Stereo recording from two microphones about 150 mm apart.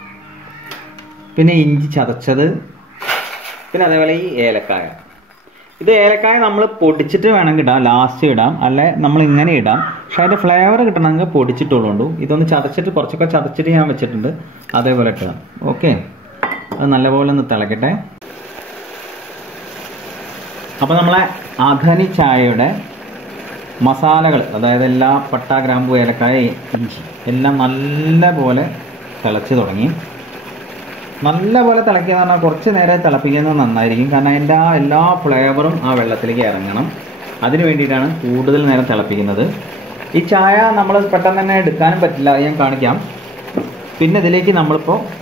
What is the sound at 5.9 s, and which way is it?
Speech, 55° right (ahead or behind).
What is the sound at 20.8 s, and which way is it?
Speech, 35° right (ahead or behind).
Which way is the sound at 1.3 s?
65° right (ahead or behind).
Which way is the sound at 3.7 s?
60° right (ahead or behind).